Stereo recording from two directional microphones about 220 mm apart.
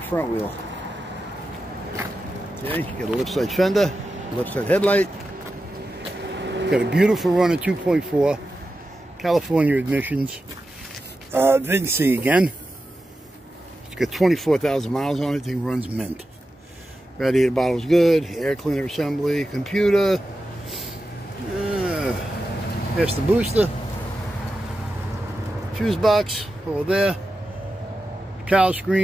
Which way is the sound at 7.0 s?
5° right (ahead or behind).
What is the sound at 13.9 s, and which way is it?
Speech, centre (ahead or behind).